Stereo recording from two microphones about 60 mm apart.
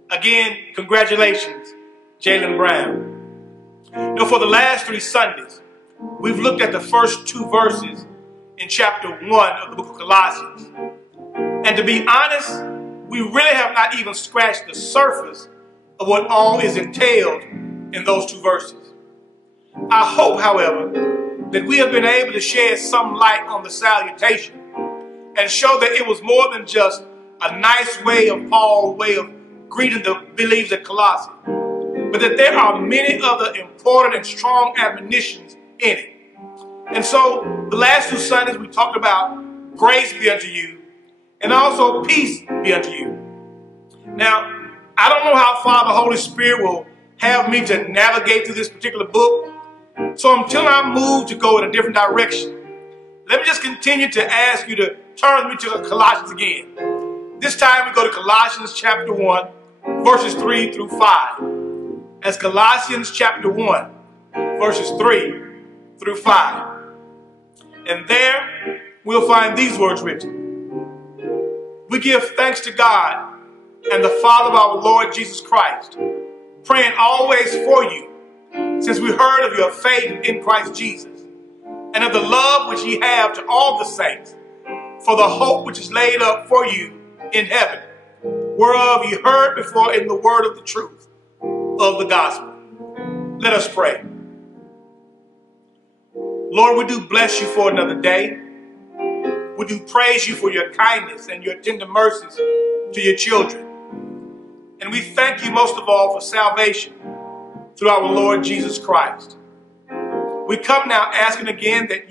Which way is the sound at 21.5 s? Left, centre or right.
Centre.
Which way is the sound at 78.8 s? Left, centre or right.
Centre.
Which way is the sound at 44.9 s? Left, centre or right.
Centre.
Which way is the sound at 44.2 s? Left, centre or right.
Centre.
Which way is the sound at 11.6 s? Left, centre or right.
Centre.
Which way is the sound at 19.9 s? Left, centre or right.
Centre.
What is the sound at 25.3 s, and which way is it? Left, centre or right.
A man's voice, centre.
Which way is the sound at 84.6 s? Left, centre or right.
Centre.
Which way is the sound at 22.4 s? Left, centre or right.
Centre.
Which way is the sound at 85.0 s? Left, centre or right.
Centre.